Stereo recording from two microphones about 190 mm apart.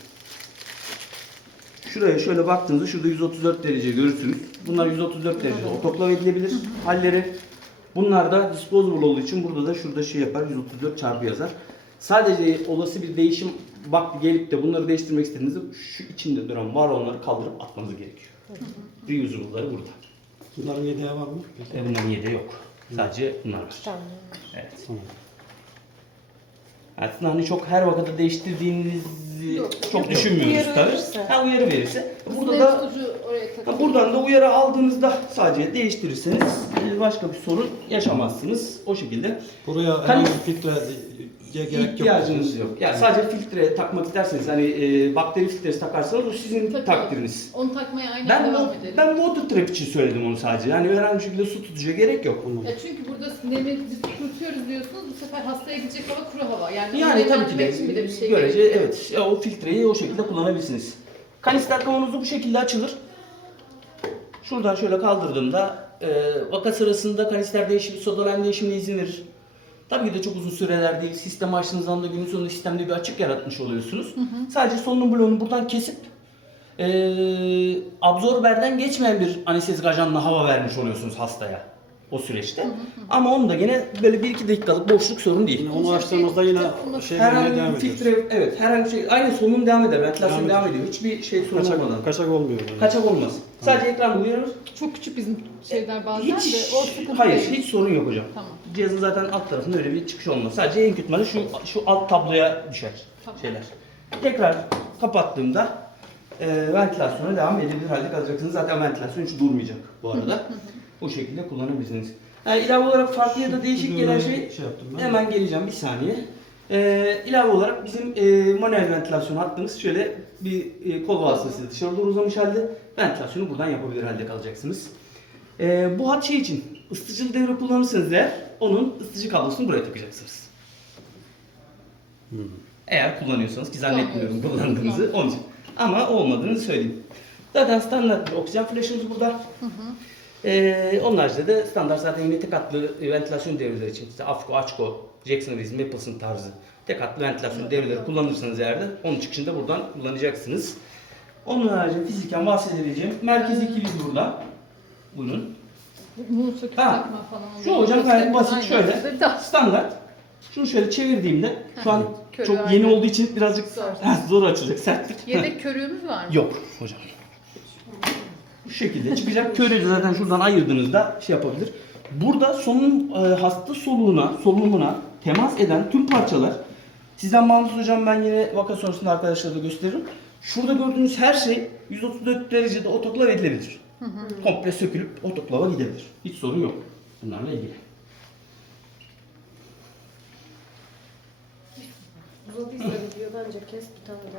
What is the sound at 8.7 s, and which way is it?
A man's voice, 20° right (ahead or behind).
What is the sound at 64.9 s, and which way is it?
Speech, 35° right (ahead or behind).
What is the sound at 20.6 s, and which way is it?
Speech, 50° right (ahead or behind).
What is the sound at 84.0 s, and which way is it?
A man's voice, 60° right (ahead or behind).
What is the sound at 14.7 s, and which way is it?
A man's voice, 20° right (ahead or behind).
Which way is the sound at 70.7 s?
25° right (ahead or behind).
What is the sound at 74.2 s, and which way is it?
Speech, 30° right (ahead or behind).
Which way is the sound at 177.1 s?
40° right (ahead or behind).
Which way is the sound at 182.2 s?
45° right (ahead or behind).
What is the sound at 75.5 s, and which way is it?
Speech, 30° right (ahead or behind).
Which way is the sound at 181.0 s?
30° right (ahead or behind).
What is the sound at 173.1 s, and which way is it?
A man's voice, 40° right (ahead or behind).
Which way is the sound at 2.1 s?
15° right (ahead or behind).